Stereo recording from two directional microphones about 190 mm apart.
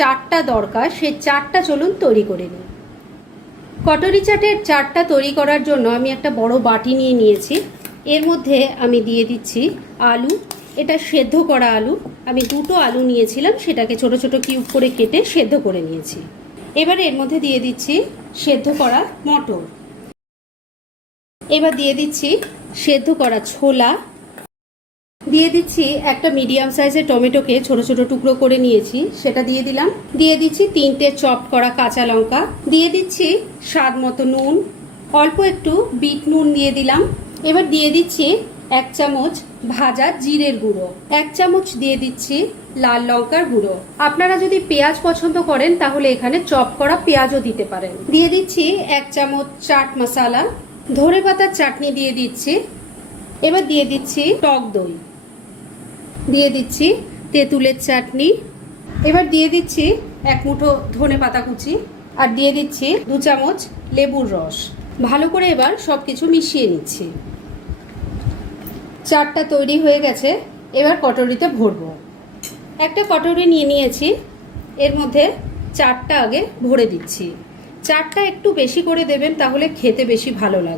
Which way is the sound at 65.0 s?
55° left (ahead or behind).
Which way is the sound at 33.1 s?
40° left (ahead or behind).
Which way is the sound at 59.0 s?
15° left (ahead or behind).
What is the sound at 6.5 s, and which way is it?
A woman's voice, 20° left (ahead or behind).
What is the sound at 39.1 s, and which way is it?
A woman's voice, 35° left (ahead or behind).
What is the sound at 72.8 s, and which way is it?
A woman's voice, 30° left (ahead or behind).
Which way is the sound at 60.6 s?
55° left (ahead or behind).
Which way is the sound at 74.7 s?
45° left (ahead or behind).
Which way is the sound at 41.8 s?
45° left (ahead or behind).